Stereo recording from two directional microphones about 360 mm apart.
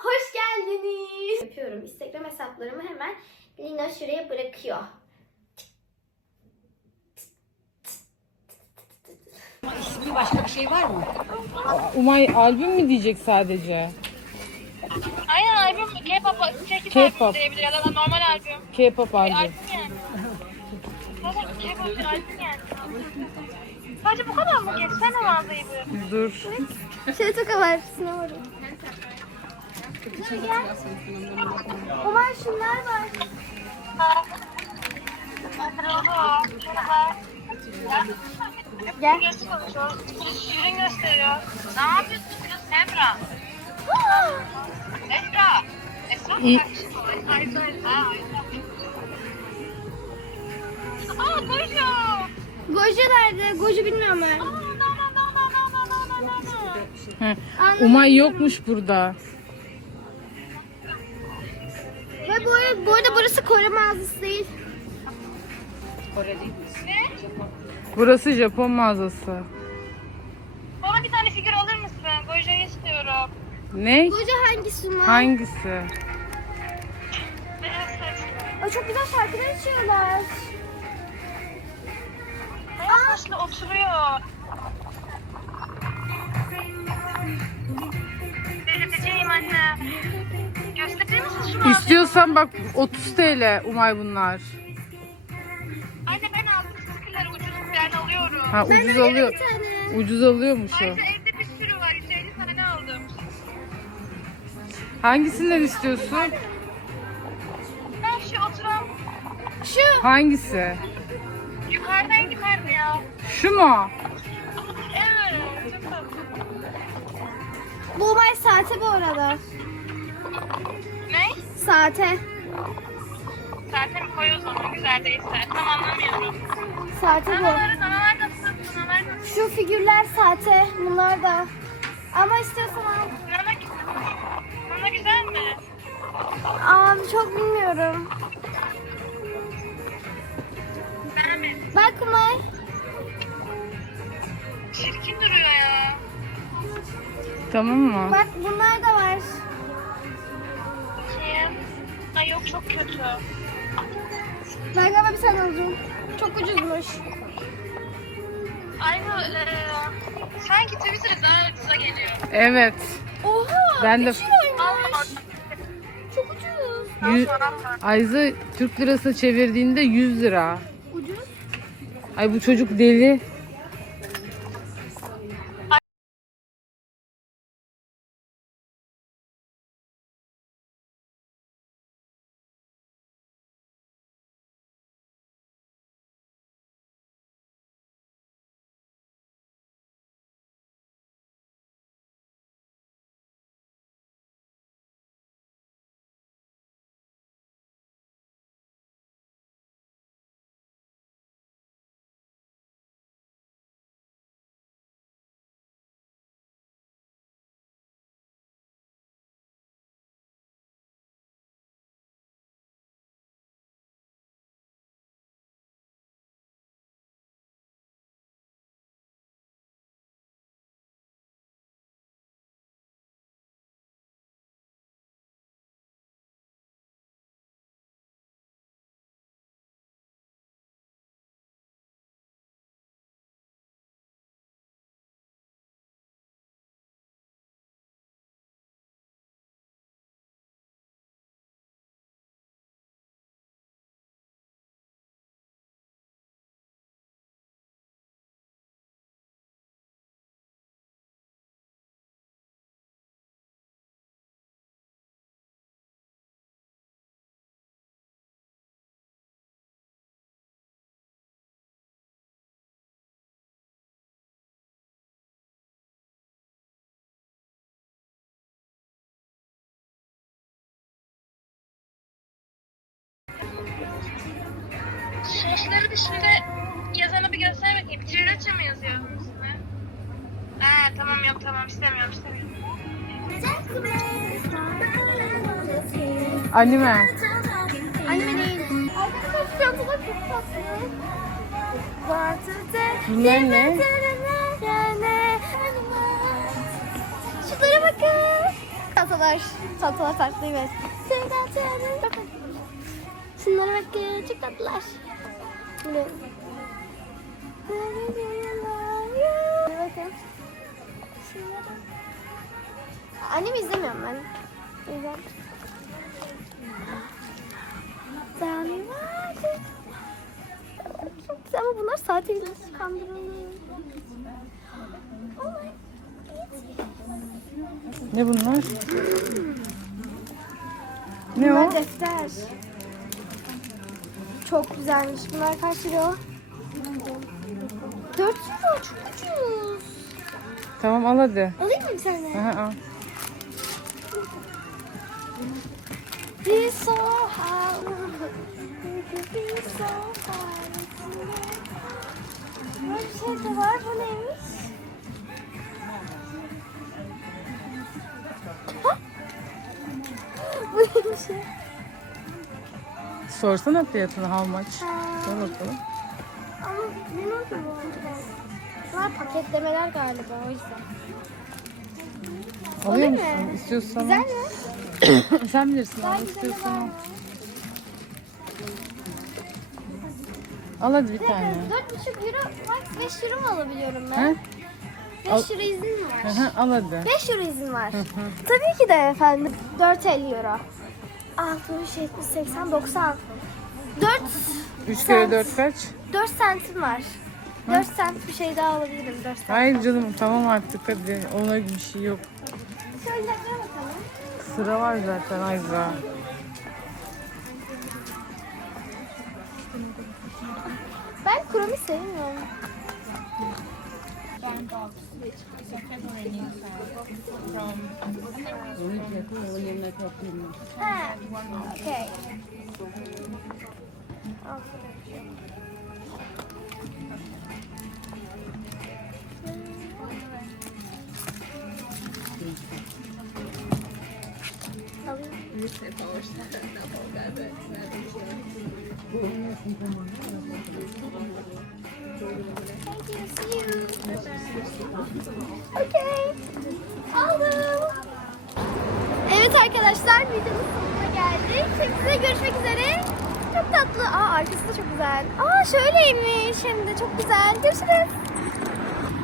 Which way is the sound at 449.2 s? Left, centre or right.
Centre.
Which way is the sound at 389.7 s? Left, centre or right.
Centre.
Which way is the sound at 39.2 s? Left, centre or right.
Centre.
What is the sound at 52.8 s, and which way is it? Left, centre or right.
A woman's voice, right.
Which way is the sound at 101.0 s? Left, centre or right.
Left.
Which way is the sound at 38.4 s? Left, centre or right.
Centre.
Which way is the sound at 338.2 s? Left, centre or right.
Centre.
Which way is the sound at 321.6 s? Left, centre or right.
Centre.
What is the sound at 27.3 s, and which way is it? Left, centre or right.
A woman's voice, centre.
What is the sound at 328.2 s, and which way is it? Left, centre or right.
A child's voice, centre.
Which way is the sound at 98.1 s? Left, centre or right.
Left.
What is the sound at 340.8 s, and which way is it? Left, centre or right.
A child's voice, centre.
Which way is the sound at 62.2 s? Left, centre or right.
Right.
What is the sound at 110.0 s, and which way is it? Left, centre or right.
A woman's voice, centre.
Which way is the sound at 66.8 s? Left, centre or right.
Left.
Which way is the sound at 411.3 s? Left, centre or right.
Centre.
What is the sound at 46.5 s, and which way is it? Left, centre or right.
Speech, left.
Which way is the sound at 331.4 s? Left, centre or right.
Centre.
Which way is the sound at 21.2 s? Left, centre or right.
Left.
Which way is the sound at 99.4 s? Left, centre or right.
Left.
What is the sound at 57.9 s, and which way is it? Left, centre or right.
Speech, centre.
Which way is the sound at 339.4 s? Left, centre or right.
Centre.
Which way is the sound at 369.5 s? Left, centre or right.
Centre.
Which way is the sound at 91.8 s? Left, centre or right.
Centre.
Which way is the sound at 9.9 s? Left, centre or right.
Centre.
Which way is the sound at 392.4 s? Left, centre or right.
Centre.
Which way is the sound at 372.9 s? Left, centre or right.
Centre.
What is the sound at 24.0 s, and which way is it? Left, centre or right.
Speech, centre.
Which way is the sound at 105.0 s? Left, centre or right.
Centre.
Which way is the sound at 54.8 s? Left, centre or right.
Centre.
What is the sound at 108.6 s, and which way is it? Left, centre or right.
Music, centre.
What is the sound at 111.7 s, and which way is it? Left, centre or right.
Speech, centre.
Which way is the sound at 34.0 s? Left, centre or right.
Centre.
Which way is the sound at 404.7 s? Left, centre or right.
Centre.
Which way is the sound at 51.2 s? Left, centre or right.
Centre.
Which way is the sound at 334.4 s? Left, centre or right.
Centre.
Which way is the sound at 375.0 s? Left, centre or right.
Centre.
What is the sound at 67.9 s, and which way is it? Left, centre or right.
Speech, centre.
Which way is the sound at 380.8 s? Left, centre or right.
Centre.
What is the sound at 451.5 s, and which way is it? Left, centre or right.
Speech, centre.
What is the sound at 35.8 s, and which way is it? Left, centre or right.
Speech, centre.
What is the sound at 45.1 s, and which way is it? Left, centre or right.
Speech, centre.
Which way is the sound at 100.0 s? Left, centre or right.
Centre.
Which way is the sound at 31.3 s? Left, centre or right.
Centre.